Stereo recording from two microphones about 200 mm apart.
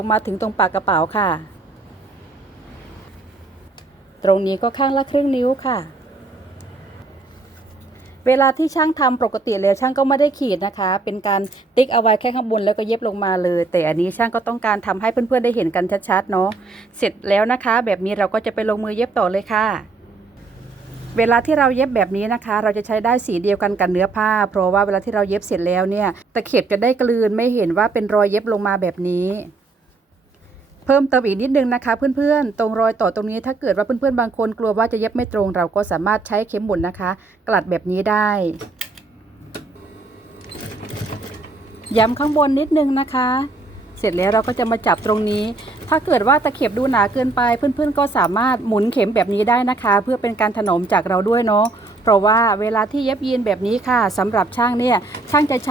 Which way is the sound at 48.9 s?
10° left (ahead or behind).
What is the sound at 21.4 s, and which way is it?
Speech, 5° left (ahead or behind).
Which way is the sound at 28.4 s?
5° left (ahead or behind).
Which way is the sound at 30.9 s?
10° left (ahead or behind).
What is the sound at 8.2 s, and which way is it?
A woman's voice, 10° left (ahead or behind).